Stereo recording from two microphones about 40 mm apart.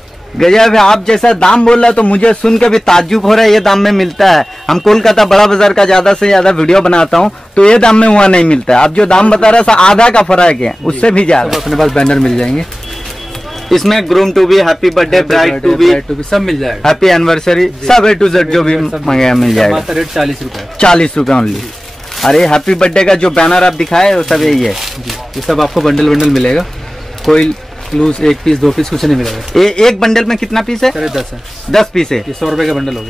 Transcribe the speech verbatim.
गजब है, आप जैसा दाम बोल रहा है तो मुझे सुन के भी ताज्जुब हो रहा है, ये दाम में मिलता है। हम कोलकाता बड़ा बाजार का ज्यादा से ज्यादा वीडियो बनाता हूँ तो ये दाम में वहाँ नहीं मिलता है। आप जो दाम बता रहे आधा का फर्क है, उससे भी ज्यादा। अपने पास बैनर मिल जाएंगे, इसमें groom to be, happy birthday, bride to be, सब मिल जाएगा, हैप्पी एनिवर्सरी, सब ए टू जेड जो भी मंगाया मिल जाएगा। रेट चालीस रूपए चालीस रूपए ओनली। अरे हैप्पी बर्थडे का जो बैनर आप दिखाए वो सब यही है, ये सब आपको बंडल बंडल मिलेगा, कोई लूज एक पीस दो पीस कुछ नहीं मिलेगा। ए, एक बंडल में कितना पीस है? दस है, दस पीस है, सौ रुपए का बंडल हो गया।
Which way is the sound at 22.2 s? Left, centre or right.
Centre.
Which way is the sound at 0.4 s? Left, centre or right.
Centre.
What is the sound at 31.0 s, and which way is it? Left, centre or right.
Speech, centre.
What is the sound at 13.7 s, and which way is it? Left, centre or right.
A man's voice, centre.